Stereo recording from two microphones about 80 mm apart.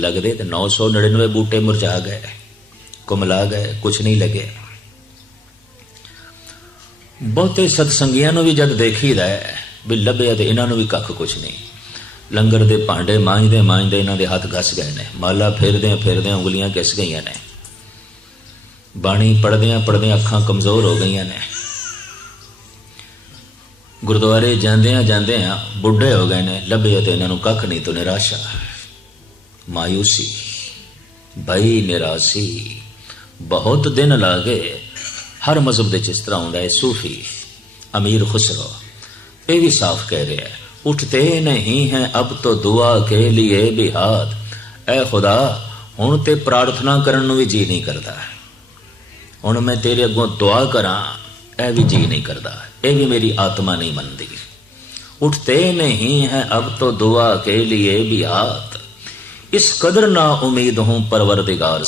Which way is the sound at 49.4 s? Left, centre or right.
Left.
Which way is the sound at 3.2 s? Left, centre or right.
Left.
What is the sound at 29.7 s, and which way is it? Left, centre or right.
A man's voice, left.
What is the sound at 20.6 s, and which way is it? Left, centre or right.
A man's voice, left.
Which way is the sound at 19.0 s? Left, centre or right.
Left.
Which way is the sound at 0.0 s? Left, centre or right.
Centre.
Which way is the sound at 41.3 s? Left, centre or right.
Left.